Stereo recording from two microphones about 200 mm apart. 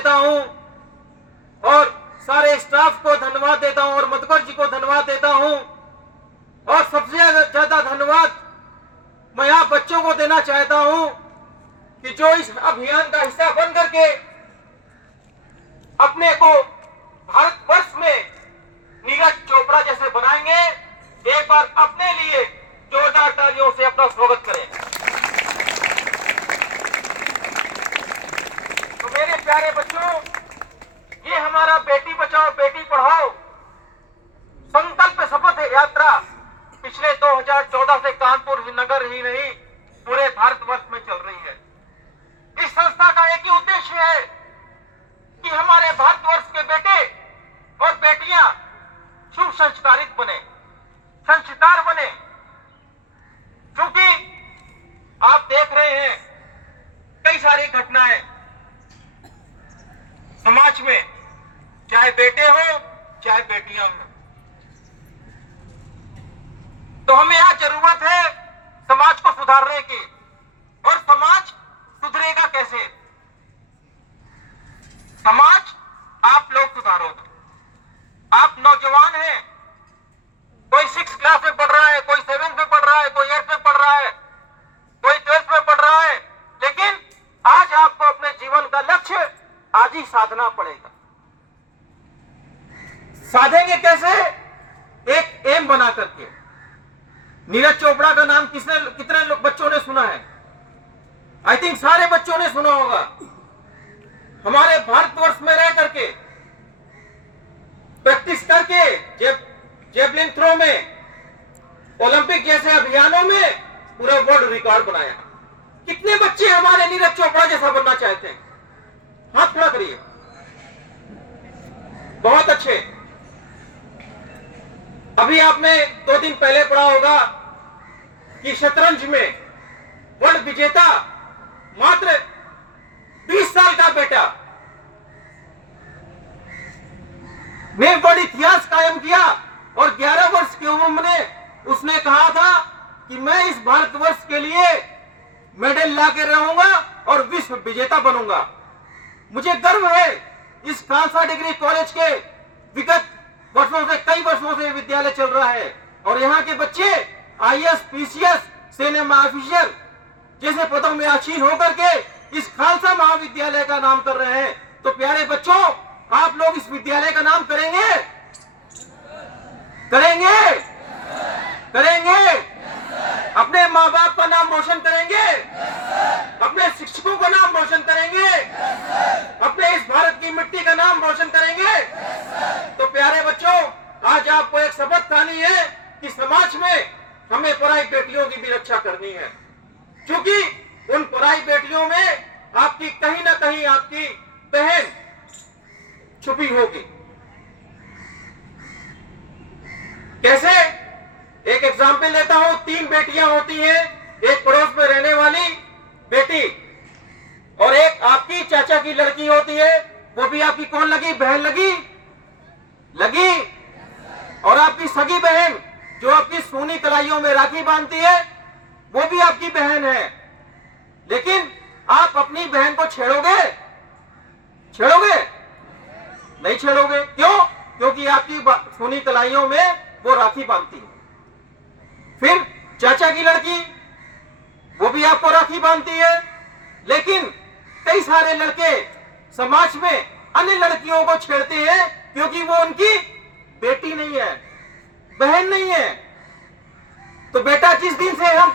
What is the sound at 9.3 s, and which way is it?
Speech, 15° right (ahead or behind).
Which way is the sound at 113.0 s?
40° left (ahead or behind).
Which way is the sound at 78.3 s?
35° left (ahead or behind).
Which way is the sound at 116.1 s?
40° left (ahead or behind).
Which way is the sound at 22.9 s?
30° left (ahead or behind).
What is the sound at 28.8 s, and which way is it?
Run, centre (ahead or behind).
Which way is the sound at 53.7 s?
20° right (ahead or behind).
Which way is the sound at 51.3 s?
5° right (ahead or behind).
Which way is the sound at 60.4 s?
40° right (ahead or behind).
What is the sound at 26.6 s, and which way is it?
Applause, 30° right (ahead or behind).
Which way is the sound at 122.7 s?
40° left (ahead or behind).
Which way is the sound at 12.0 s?
5° left (ahead or behind).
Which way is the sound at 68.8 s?
5° left (ahead or behind).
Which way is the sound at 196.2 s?
45° left (ahead or behind).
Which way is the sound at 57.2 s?
40° right (ahead or behind).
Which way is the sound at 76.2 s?
35° left (ahead or behind).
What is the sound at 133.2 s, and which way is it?
Speech, 45° left (ahead or behind).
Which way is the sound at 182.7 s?
45° left (ahead or behind).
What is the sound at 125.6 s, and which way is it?
A man's voice, 40° left (ahead or behind).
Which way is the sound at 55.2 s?
30° right (ahead or behind).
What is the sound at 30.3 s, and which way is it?
Clapping, 20° right (ahead or behind).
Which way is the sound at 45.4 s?
25° right (ahead or behind).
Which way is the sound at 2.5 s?
15° right (ahead or behind).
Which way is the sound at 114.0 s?
40° left (ahead or behind).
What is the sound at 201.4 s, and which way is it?
Speech, 45° left (ahead or behind).